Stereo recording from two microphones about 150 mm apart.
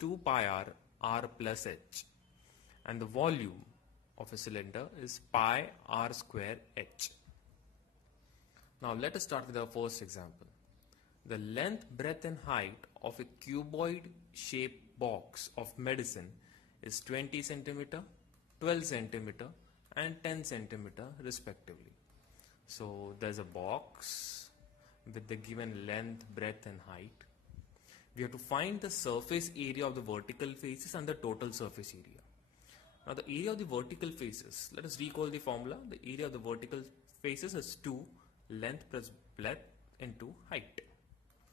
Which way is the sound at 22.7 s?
35° left (ahead or behind).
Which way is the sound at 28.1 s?
35° left (ahead or behind).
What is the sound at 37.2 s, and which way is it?
Speech, 35° left (ahead or behind).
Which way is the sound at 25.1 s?
35° left (ahead or behind).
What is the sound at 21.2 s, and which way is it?
Speech, 35° left (ahead or behind).